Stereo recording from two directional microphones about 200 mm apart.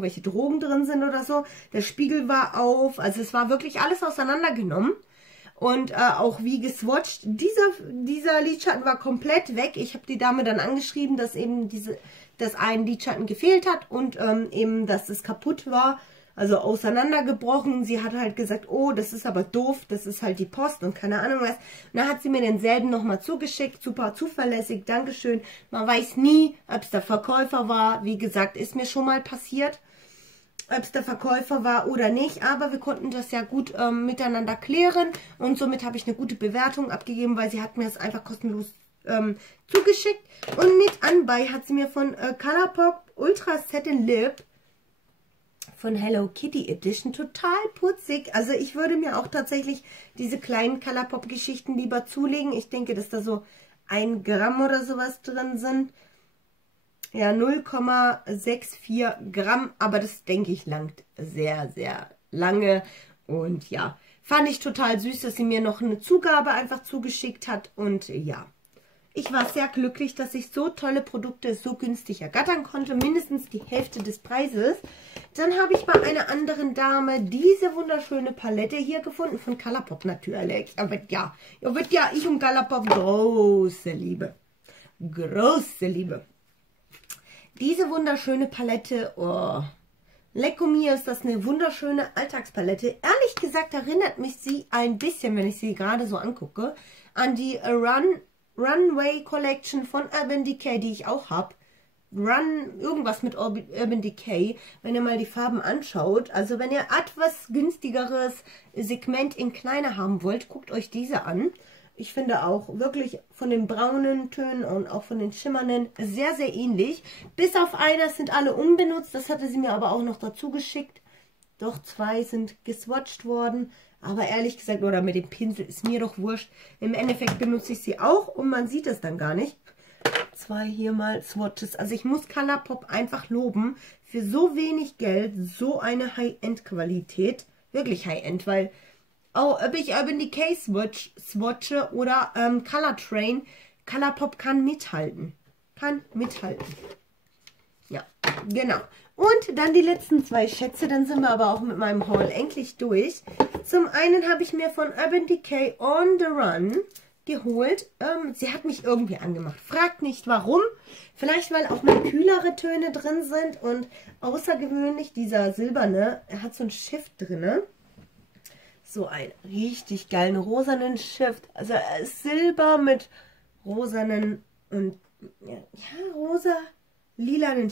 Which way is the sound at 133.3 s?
10° left (ahead or behind).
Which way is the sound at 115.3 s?
5° left (ahead or behind).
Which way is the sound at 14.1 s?
15° left (ahead or behind).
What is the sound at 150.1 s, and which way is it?
Speech, 20° left (ahead or behind).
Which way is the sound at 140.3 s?
10° left (ahead or behind).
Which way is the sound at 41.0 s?
10° left (ahead or behind).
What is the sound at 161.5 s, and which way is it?
Speech, 15° left (ahead or behind).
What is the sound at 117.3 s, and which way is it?
Speech, 15° left (ahead or behind).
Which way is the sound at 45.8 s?
15° left (ahead or behind).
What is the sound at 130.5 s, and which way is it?
Speech, 15° left (ahead or behind).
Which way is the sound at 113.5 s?
10° left (ahead or behind).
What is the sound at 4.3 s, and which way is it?
Speech, 5° left (ahead or behind).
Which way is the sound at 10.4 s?
Centre (ahead or behind).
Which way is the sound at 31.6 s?
15° left (ahead or behind).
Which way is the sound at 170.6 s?
15° left (ahead or behind).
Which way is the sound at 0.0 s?
10° left (ahead or behind).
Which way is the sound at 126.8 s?
5° left (ahead or behind).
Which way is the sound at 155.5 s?
10° left (ahead or behind).